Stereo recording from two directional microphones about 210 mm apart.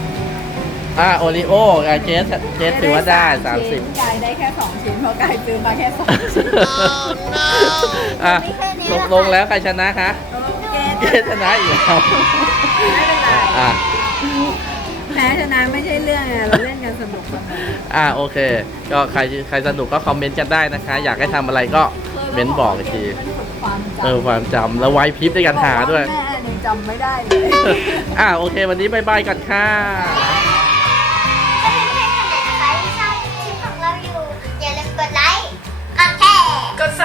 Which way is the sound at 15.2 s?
50° left (ahead or behind).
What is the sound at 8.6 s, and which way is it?
Speech, 10° right (ahead or behind).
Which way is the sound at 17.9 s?
5° left (ahead or behind).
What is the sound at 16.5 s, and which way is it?
Speech, 5° left (ahead or behind).